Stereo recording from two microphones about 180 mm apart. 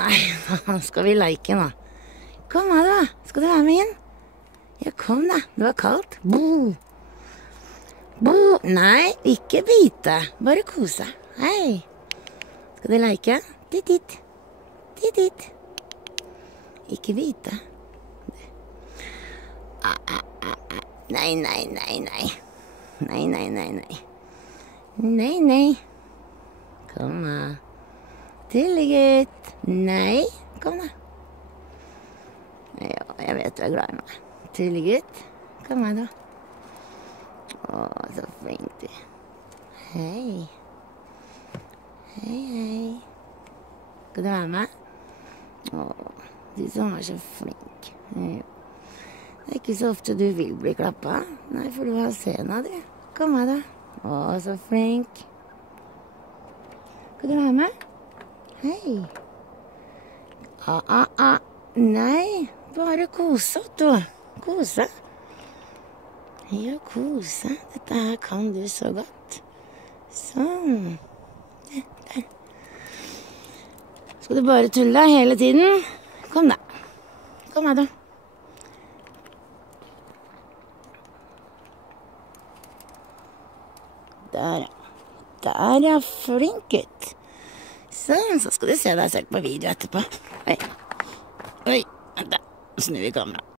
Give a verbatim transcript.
Nei, da skal vi leke nå. Kom da, da. Skal du være med inn? Ja, kom da. Det var kaldt. Bo. Bo. Nei, ikke bite. Bare kose. Hei. Skal du leke? Titt, titt. Titt, titt. Ikke bite. Nei, nei, nei, nei. Nei, nei, nei, nei. Nei, nei. Kom da. Tullegutt. Nei, kom da. Ja, jeg vet du er glad i meg. Tullegutt. Kom her da. Åh, så flink du. Hei. Hei, hei. Skal du være med? Åh, du som er så flink. Ja. Det er ikke så ofte du vil bli klappet. Nei, for du har sena, du. Kom her da. Åh, så flink. Skal du være med? Hei. Ah, ah, ah. Nei, bare kose, du. Kose. Ja, kose. Dette her kan du så godt. Sånn. Der, der. Skal du bare tulle hele tiden? Kom da. Kom her da. Der, der er flink gutt. Sånn, så skal du se deg selv på video etterpå. Oi, oi, vent da, snur vi kamera.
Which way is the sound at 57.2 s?
45° right (ahead or behind).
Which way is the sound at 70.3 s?
40° right (ahead or behind).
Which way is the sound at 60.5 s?
55° right (ahead or behind).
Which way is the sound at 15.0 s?
60° right (ahead or behind).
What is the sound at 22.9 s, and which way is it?
Speech, 55° right (ahead or behind).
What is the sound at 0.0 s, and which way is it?
A woman's voice, 55° right (ahead or behind).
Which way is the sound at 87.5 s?
45° right (ahead or behind).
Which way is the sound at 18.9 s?
55° right (ahead or behind).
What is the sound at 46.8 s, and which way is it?
Speech, 55° right (ahead or behind).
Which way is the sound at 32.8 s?
50° right (ahead or behind).